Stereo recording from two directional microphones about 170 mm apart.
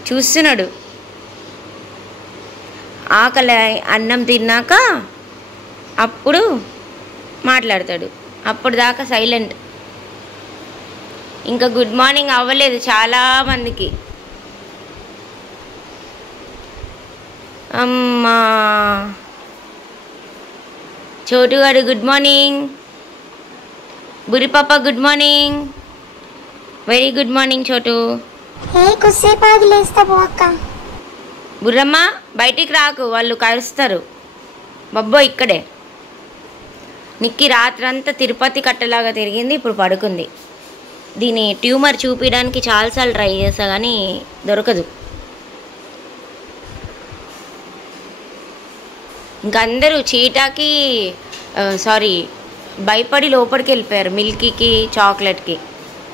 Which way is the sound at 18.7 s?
15° right (ahead or behind).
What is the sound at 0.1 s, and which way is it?
A woman's voice, 10° right (ahead or behind).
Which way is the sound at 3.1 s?
10° right (ahead or behind).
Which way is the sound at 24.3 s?
5° right (ahead or behind).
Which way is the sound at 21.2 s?
5° right (ahead or behind).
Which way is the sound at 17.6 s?
5° right (ahead or behind).